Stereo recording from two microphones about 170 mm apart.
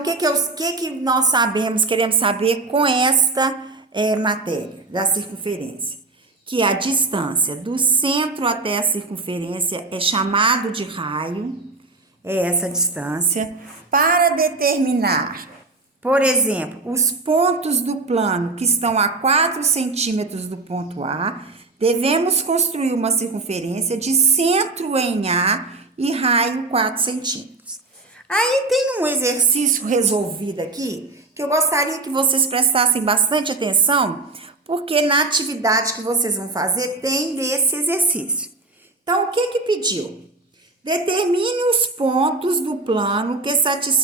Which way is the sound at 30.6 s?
20° right (ahead or behind).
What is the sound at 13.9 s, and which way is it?
A woman's voice, 55° right (ahead or behind).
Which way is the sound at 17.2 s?
35° right (ahead or behind).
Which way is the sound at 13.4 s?
45° right (ahead or behind).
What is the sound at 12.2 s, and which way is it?
A woman's voice, 10° right (ahead or behind).